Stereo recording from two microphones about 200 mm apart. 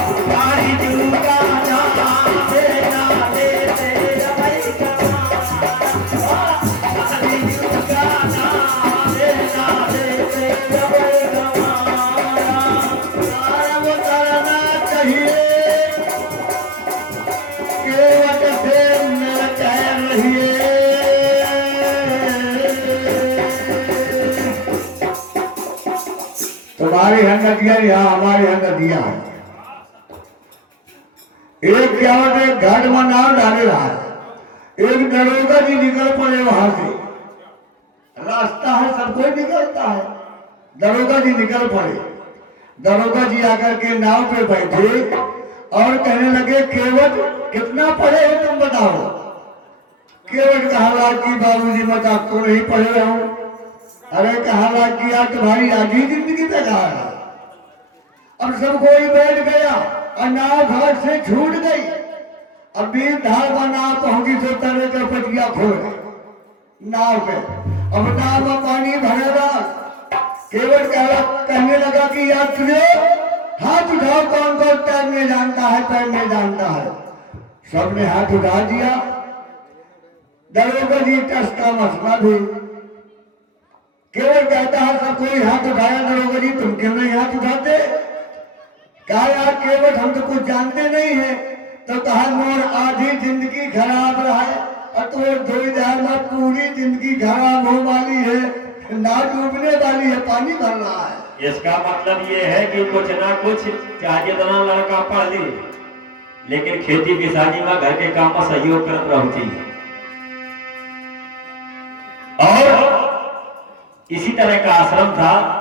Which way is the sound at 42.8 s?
45° right (ahead or behind).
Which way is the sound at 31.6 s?
45° right (ahead or behind).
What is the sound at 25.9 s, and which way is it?
Music, 45° right (ahead or behind).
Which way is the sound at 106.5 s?
45° right (ahead or behind).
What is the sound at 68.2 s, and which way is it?
A man's voice, 45° right (ahead or behind).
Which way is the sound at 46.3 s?
45° right (ahead or behind).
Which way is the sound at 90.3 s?
45° right (ahead or behind).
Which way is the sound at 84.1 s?
45° right (ahead or behind).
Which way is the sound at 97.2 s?
45° right (ahead or behind).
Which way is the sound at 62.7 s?
45° right (ahead or behind).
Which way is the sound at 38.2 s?
45° right (ahead or behind).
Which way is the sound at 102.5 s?
45° right (ahead or behind).